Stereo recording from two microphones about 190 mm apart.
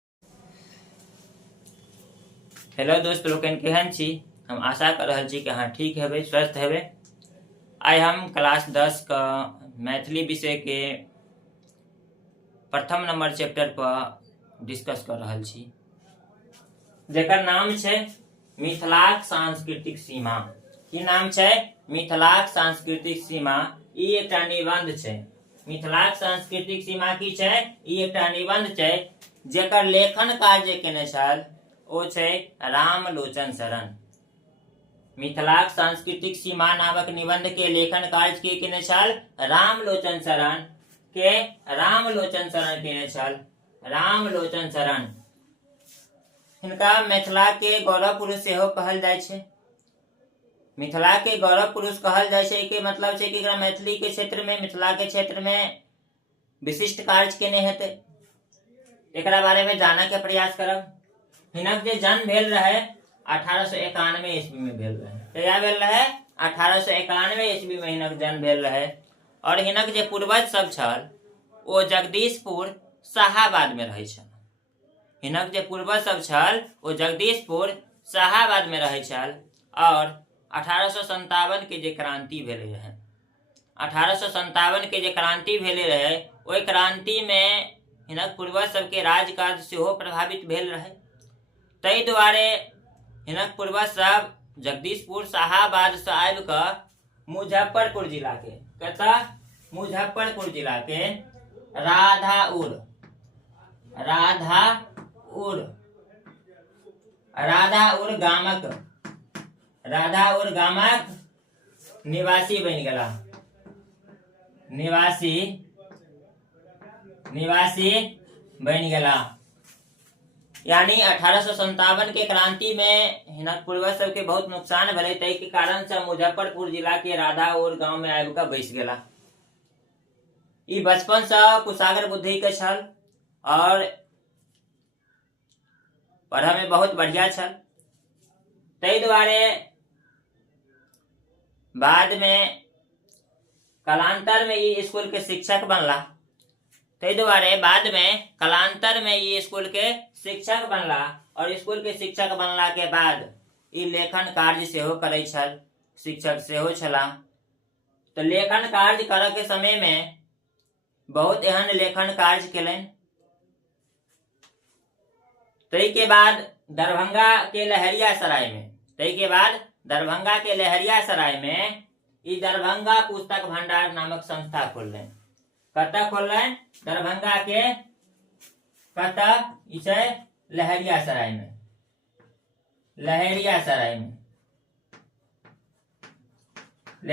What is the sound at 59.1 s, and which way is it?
Speech, 15° left (ahead or behind).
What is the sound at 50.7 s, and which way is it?
Speech, 15° left (ahead or behind).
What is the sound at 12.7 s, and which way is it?
Speech, centre (ahead or behind).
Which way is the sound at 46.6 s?
20° left (ahead or behind).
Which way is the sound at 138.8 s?
10° left (ahead or behind).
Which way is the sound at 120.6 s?
15° left (ahead or behind).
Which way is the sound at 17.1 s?
5° left (ahead or behind).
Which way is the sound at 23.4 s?
15° left (ahead or behind).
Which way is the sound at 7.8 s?
Centre (ahead or behind).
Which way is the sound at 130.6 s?
20° left (ahead or behind).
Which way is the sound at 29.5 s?
15° left (ahead or behind).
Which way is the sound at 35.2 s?
10° left (ahead or behind).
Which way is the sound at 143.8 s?
10° left (ahead or behind).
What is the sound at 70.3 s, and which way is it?
Speech, centre (ahead or behind).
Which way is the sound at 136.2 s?
10° left (ahead or behind).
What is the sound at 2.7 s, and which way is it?
Speech, 10° left (ahead or behind).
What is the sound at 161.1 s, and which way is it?
Speech, 15° left (ahead or behind).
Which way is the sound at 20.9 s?
20° left (ahead or behind).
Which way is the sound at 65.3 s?
10° left (ahead or behind).